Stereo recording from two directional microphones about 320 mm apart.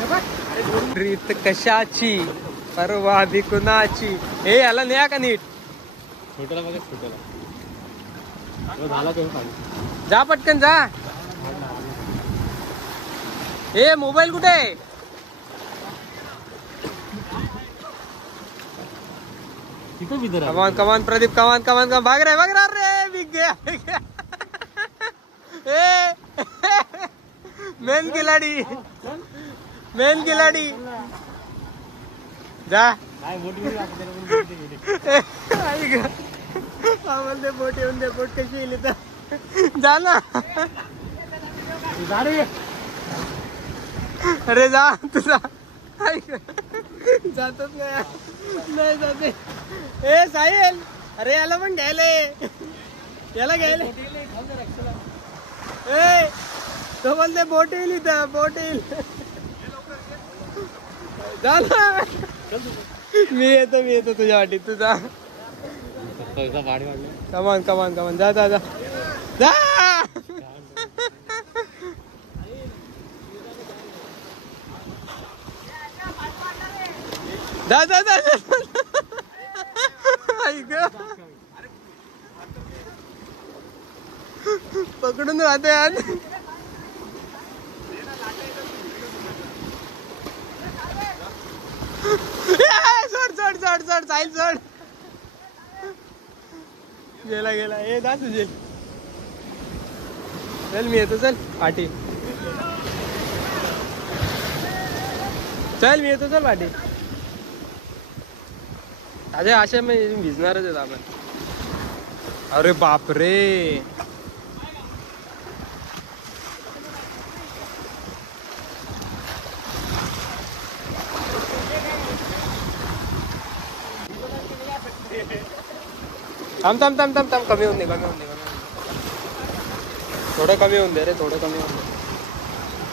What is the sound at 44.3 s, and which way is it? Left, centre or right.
Speech, centre.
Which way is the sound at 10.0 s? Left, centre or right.
Centre.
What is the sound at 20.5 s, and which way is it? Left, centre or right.
Speech, centre.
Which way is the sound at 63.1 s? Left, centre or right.
Right.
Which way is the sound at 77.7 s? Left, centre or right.
Centre.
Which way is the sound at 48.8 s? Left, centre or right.
Right.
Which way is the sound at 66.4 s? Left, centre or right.
Right.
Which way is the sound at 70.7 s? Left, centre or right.
Centre.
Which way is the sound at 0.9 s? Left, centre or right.
Centre.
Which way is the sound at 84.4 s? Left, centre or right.
Centre.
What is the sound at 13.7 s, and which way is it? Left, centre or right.
Speech, centre.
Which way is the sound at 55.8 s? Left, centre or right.
Centre.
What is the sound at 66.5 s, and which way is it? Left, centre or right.
Speech, right.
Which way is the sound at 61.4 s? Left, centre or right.
Centre.